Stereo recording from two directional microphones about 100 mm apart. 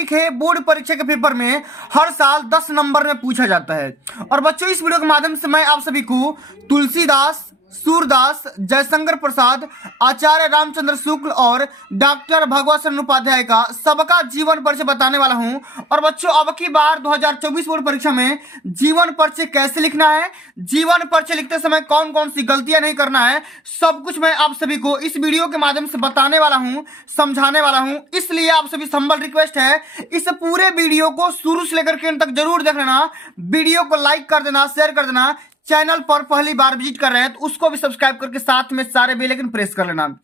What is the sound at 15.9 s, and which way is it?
Speech, 10° right (ahead or behind).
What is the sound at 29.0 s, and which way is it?
Speech, 15° right (ahead or behind).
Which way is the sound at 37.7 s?
15° left (ahead or behind).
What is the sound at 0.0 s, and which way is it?
Speech, 30° right (ahead or behind).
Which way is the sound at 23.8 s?
10° left (ahead or behind).